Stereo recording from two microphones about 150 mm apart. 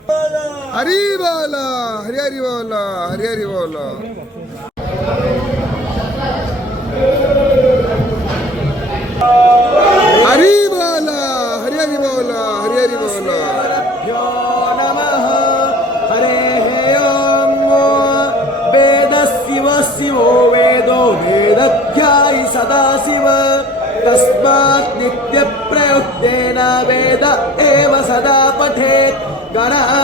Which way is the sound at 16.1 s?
30° left (ahead or behind).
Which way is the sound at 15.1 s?
30° left (ahead or behind).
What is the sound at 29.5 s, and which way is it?
Chant, 35° left (ahead or behind).